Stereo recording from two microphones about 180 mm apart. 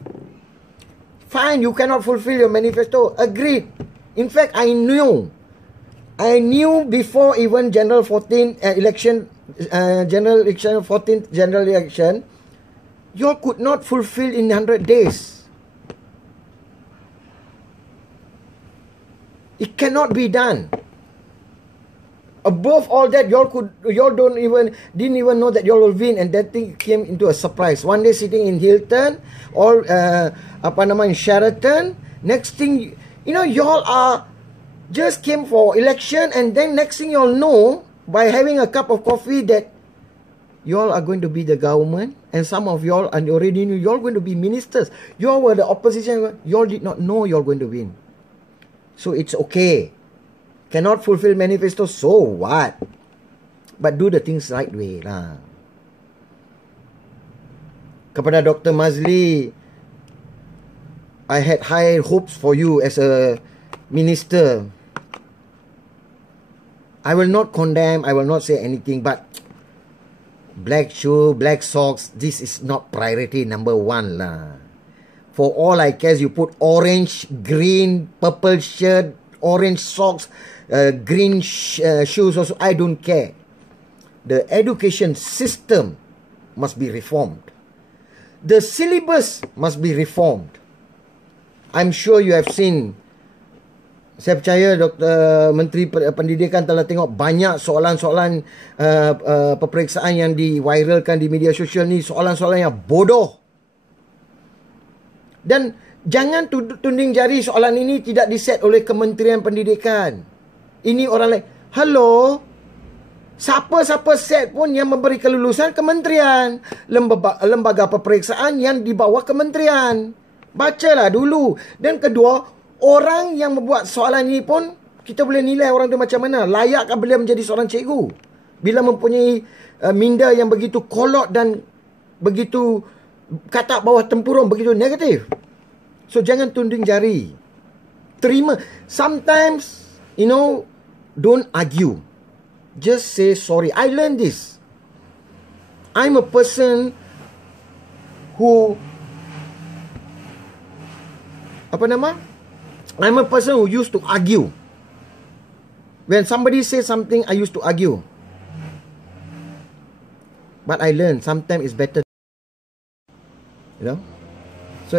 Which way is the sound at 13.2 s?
20° right (ahead or behind).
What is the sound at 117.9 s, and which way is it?
Speech, 20° right (ahead or behind).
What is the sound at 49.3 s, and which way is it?
A man's voice, 20° right (ahead or behind).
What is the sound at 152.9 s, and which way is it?
Speech, 25° right (ahead or behind).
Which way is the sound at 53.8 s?
25° right (ahead or behind).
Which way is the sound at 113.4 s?
25° right (ahead or behind).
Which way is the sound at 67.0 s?
20° right (ahead or behind).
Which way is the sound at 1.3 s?
20° right (ahead or behind).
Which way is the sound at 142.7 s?
25° right (ahead or behind).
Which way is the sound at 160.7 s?
20° right (ahead or behind).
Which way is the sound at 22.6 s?
25° right (ahead or behind).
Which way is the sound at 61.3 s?
25° right (ahead or behind).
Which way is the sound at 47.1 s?
20° right (ahead or behind).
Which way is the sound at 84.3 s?
20° right (ahead or behind).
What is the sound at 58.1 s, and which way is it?
A man's voice, 20° right (ahead or behind).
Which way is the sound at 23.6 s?
25° right (ahead or behind).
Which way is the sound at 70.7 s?
25° right (ahead or behind).